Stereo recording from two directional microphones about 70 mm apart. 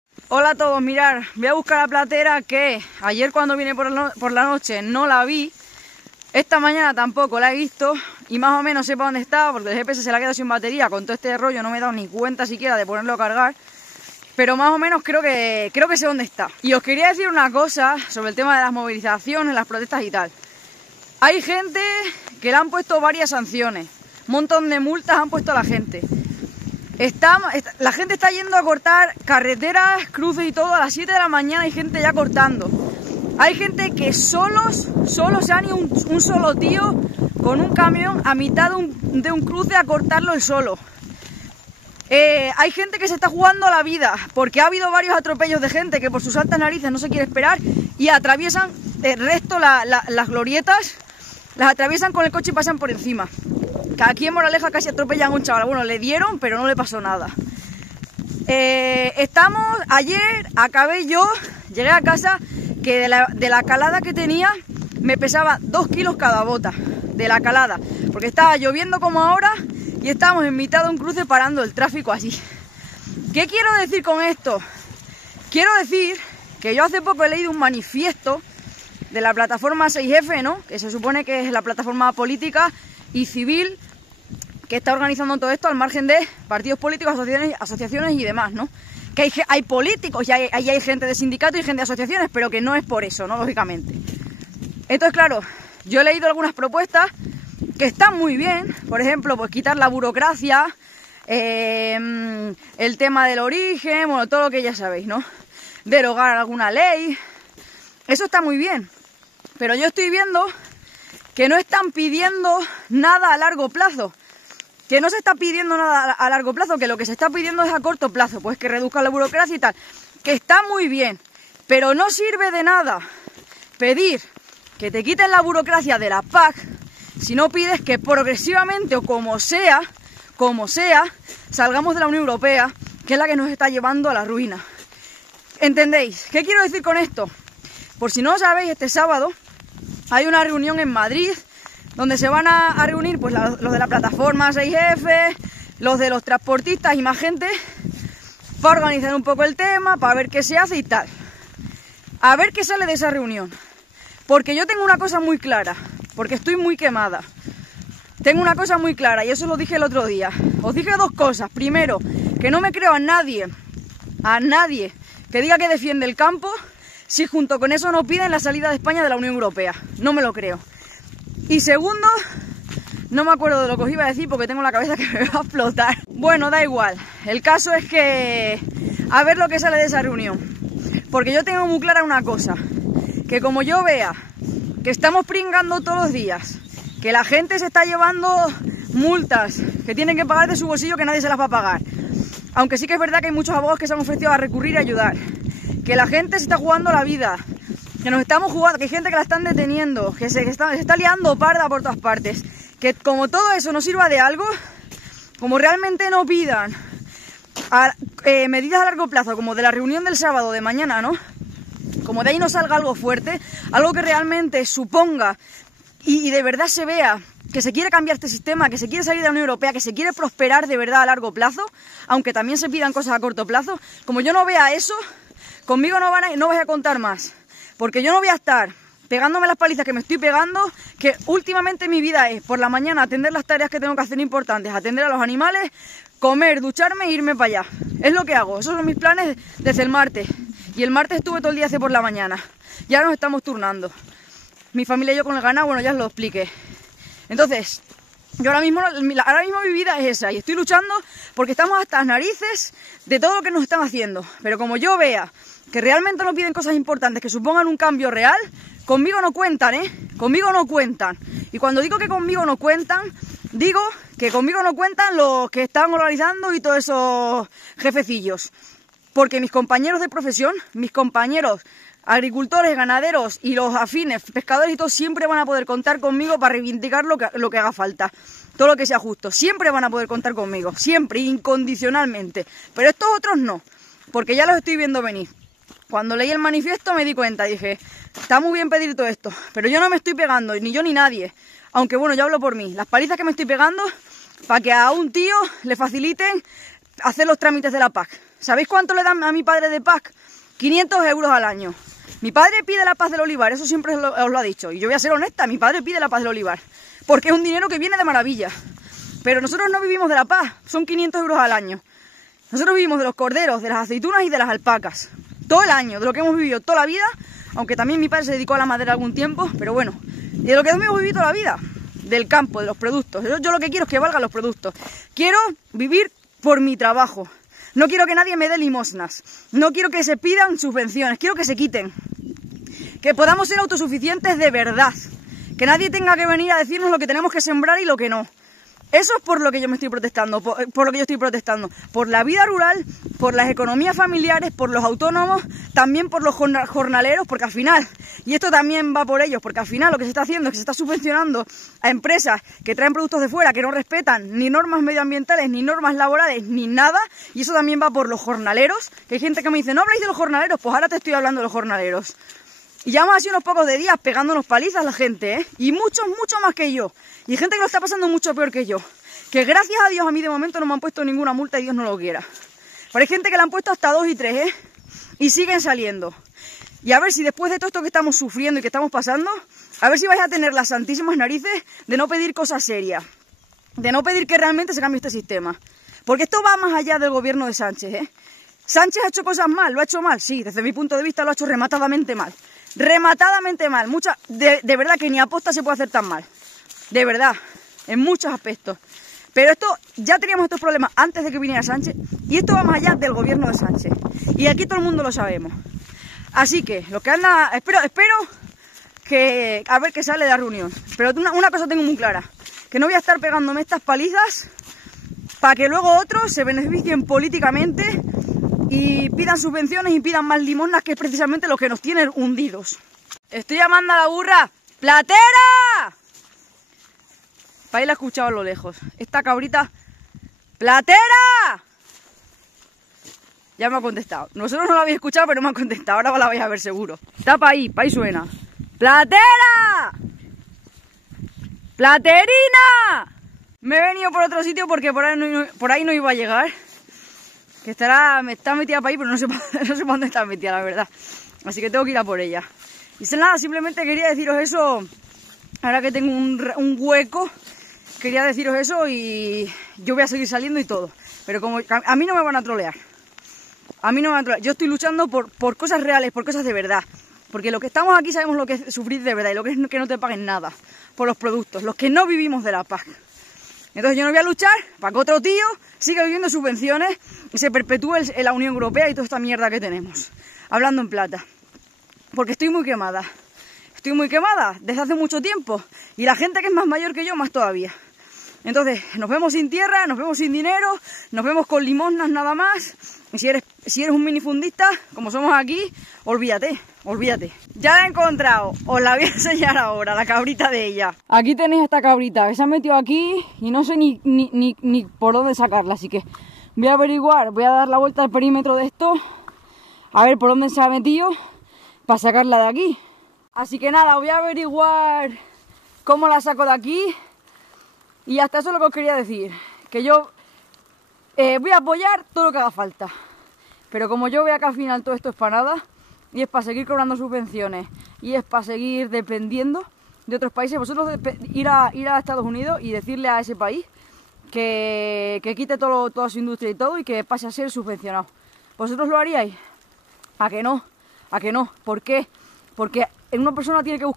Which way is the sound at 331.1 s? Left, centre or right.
Right.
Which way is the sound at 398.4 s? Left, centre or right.
Right.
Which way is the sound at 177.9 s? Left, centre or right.
Right.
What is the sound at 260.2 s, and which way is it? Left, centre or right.
Speech, right.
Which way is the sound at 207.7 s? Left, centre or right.
Right.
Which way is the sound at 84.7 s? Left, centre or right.
Right.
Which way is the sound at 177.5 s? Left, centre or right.
Right.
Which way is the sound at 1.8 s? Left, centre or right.
Right.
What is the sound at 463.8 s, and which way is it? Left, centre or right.
Speech, right.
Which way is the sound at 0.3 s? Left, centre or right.
Right.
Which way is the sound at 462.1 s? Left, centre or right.
Right.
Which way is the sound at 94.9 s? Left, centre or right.
Right.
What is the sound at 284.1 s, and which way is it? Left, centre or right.
Speech, right.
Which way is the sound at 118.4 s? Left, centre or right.
Right.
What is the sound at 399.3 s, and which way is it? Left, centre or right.
Speech, right.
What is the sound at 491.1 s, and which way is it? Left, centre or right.
Speech, right.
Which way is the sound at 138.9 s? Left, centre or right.
Right.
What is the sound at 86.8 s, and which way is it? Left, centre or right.
Speech, right.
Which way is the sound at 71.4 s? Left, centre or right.
Centre.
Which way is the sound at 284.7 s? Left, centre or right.
Right.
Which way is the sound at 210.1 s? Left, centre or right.
Right.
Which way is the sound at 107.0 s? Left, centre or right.
Right.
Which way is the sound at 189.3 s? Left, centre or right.
Right.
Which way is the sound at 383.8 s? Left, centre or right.
Right.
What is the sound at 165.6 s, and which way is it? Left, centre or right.
Speech, right.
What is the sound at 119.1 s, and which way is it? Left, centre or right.
Speech, centre.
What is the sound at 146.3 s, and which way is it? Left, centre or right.
Speech, centre.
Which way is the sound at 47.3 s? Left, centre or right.
Centre.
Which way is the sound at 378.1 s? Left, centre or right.
Right.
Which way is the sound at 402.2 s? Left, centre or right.
Right.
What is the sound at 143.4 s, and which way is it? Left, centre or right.
Speech, right.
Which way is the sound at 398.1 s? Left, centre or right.
Right.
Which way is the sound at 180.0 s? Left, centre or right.
Centre.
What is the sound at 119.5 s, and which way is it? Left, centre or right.
Speech, right.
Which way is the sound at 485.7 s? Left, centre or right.
Right.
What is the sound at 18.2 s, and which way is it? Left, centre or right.
Speech, centre.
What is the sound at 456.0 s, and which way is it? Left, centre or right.
Speech, right.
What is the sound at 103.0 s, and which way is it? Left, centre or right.
Speech, right.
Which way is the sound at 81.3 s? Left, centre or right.
Right.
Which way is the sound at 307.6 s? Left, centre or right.
Right.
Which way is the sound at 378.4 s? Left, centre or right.
Right.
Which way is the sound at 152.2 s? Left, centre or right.
Right.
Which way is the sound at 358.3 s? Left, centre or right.
Right.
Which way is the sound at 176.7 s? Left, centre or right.
Centre.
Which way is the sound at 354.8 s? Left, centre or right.
Right.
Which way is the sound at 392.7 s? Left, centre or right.
Right.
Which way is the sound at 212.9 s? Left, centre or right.
Right.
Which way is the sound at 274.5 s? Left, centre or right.
Right.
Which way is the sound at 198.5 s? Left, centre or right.
Right.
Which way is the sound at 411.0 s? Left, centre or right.
Right.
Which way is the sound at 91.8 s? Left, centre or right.
Right.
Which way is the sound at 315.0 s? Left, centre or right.
Right.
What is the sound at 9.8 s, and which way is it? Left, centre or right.
Speech, right.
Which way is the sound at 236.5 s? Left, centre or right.
Right.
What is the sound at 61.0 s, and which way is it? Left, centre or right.
Speech, right.